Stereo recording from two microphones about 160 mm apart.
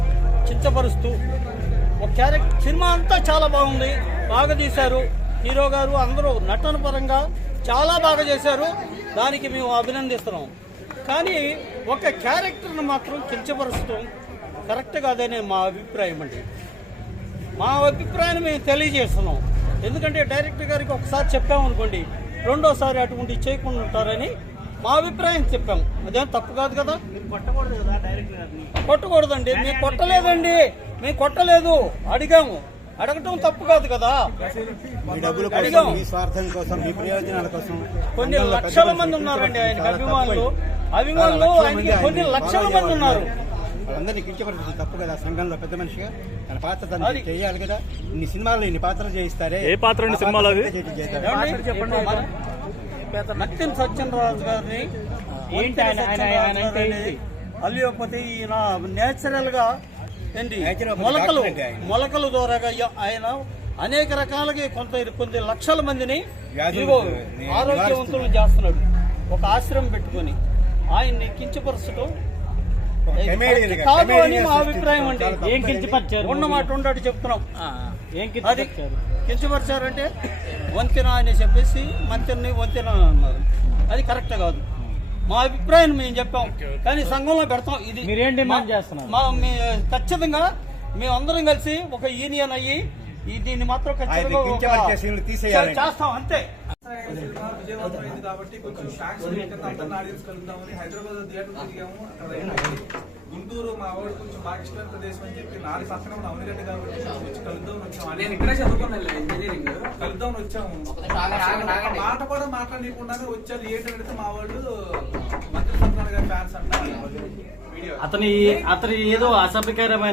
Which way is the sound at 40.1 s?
30° right (ahead or behind).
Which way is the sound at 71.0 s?
35° right (ahead or behind).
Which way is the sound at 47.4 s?
45° right (ahead or behind).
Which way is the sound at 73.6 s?
35° right (ahead or behind).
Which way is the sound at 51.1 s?
20° right (ahead or behind).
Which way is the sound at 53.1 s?
20° right (ahead or behind).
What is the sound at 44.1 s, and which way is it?
Speech, 45° right (ahead or behind).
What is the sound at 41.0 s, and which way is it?
A man's voice, 30° right (ahead or behind).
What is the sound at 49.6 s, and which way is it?
A man's voice, 15° left (ahead or behind).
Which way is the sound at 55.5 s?
15° left (ahead or behind).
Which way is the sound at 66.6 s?
35° right (ahead or behind).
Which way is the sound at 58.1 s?
20° right (ahead or behind).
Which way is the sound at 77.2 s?
15° right (ahead or behind).